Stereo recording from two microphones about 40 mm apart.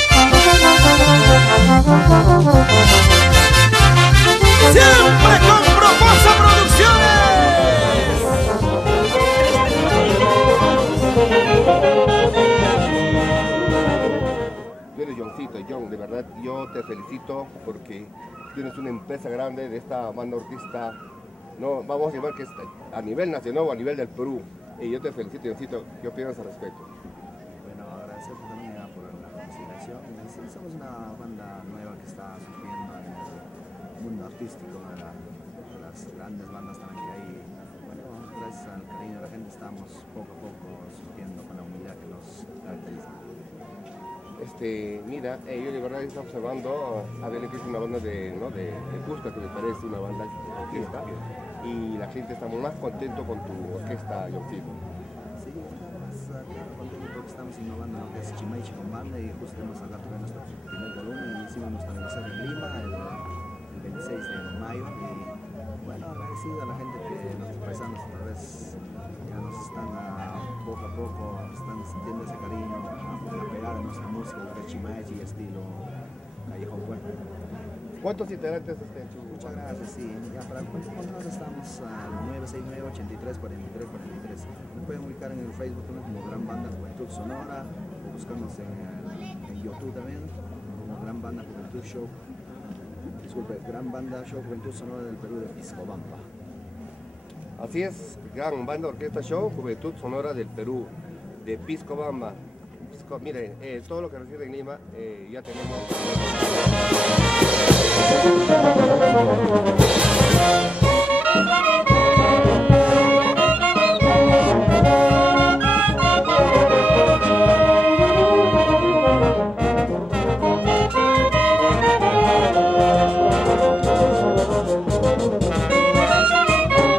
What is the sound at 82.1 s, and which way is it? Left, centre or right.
Speech, centre.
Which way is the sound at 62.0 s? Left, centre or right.
Centre.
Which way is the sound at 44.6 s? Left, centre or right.
Centre.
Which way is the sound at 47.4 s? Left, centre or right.
Right.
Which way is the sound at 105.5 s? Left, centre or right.
Centre.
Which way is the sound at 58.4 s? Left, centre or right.
Centre.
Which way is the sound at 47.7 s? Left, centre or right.
Centre.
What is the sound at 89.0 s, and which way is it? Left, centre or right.
Speech, right.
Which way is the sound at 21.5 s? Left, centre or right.
Centre.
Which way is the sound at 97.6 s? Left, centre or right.
Centre.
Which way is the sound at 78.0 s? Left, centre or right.
Centre.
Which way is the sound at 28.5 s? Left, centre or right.
Centre.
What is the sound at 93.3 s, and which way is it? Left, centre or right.
Speech, centre.